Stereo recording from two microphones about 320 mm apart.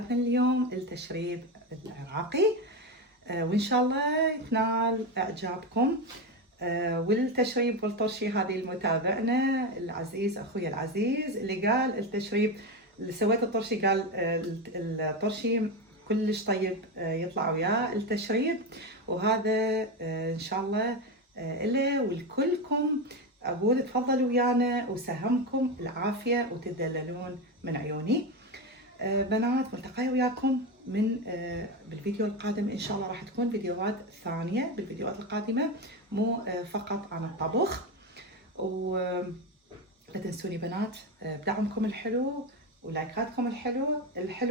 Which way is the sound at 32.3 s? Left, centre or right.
Right.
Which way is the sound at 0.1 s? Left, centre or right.
Right.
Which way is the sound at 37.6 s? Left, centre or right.
Right.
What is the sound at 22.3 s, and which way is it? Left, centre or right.
Speech, right.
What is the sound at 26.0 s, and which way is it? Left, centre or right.
Speech, right.